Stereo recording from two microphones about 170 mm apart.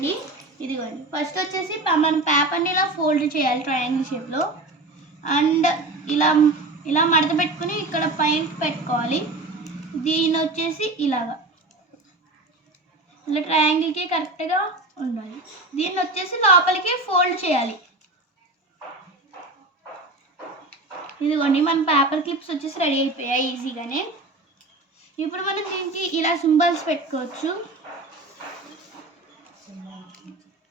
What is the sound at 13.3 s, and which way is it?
A child's voice, 40° left (ahead or behind).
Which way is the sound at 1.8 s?
40° left (ahead or behind).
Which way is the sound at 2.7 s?
55° left (ahead or behind).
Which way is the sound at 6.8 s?
45° left (ahead or behind).